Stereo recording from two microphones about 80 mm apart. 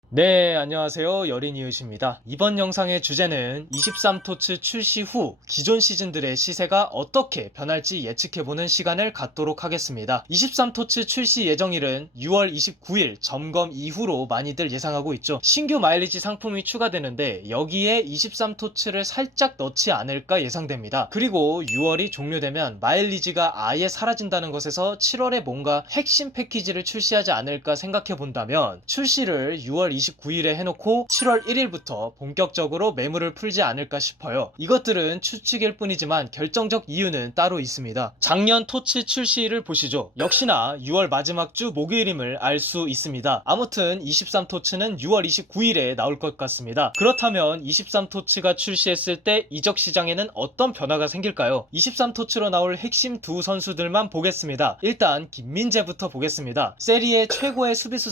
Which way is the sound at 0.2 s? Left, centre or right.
Centre.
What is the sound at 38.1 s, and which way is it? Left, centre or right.
Speech, centre.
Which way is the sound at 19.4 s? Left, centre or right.
Right.